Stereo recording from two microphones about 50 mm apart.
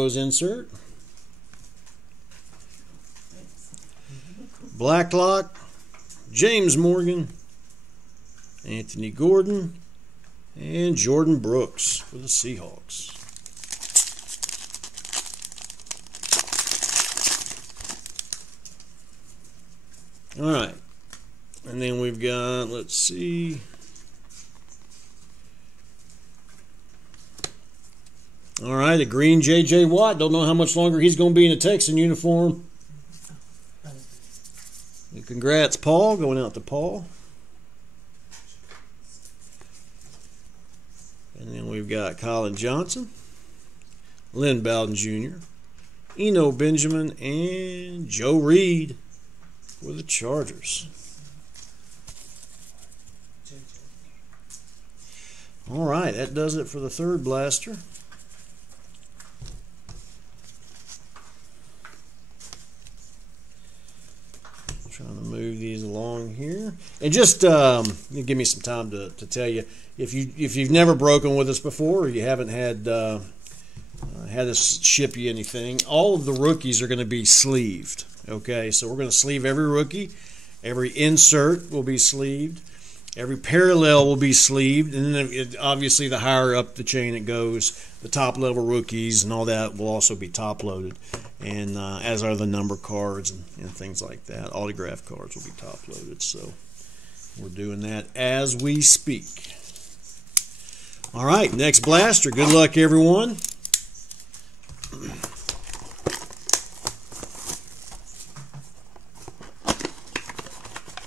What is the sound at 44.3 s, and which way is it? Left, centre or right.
Speech, centre.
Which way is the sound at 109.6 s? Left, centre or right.
Centre.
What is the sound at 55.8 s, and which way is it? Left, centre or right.
Speech, centre.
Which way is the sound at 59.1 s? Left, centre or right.
Right.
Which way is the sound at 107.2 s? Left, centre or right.
Centre.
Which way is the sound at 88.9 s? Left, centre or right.
Centre.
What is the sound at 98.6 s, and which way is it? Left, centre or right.
Speech, centre.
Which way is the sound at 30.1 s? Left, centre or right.
Centre.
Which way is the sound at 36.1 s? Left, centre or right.
Centre.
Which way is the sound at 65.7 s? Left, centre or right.
Right.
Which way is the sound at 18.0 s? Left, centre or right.
Right.